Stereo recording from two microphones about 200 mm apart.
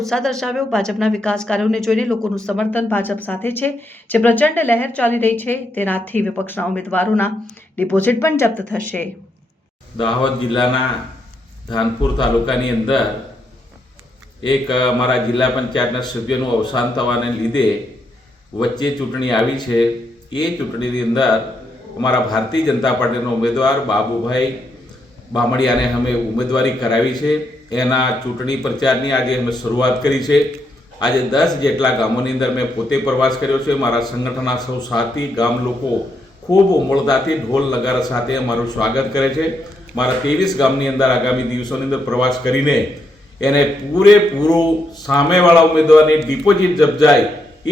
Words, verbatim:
ઉત્સાહ દર્શાવ્યો। ભાજપના વિકાસ કાર્યોને જોઈને લોકોનું સમર્થન ભાજપ સાથે છે। જે પ્રચંડ લહેર ચાલી રહી છે તેનાથી વિપક્ષના ઉમેદવારોના ડિપોઝિટ પણ જપ્ત થશે। દાહોદ જિલ્લાના ધાનપુર તાલુકાની અંદર એક અમારા જિલ્લા પંચાયતના સભ્યનું અવસાન થવાને લીધે વચ્ચે ચૂંટણી આવી છે। એ ચૂંટણીની અંદર અમારા ભારતીય જનતા પાર્ટીનો ઉમેદવાર બાબુભાઈ બામડિયાને અમે ઉમેદવારી કરાવી છે। એના ચૂંટણી પ્રચારની આજે અમે શરૂઆત કરી છે। આજે દસ જેટલા ગામોની અંદર મેં પોતે પ્રવાસ કર્યો છે। મારા સંગઠનના સૌ સાથી ગામ લોકો ખૂબ ઉમળતાથી ઢોલ નગારા સાથે અમારું સ્વાગત કરે છે। મારા ત્રેવીસ ગામની અંદર આગામી દિવસોની અંદર પ્રવાસ કરીને એને પૂરેપૂરું સામેવાળા ઉમેદવારની ડિપોઝિટ જપ જાય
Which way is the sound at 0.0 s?
Centre (ahead or behind).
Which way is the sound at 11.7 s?
20° left (ahead or behind).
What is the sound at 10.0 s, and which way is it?
A man's voice, 25° left (ahead or behind).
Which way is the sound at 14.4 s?
20° left (ahead or behind).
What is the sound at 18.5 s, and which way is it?
A man's voice, 20° left (ahead or behind).